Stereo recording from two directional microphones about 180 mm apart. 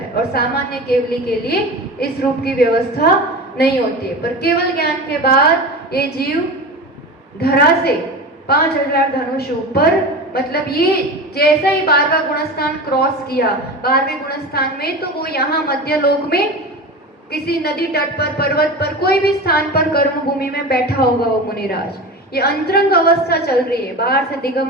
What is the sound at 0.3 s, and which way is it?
A woman's voice, 60° left (ahead or behind).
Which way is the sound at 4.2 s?
60° left (ahead or behind).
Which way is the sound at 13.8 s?
60° left (ahead or behind).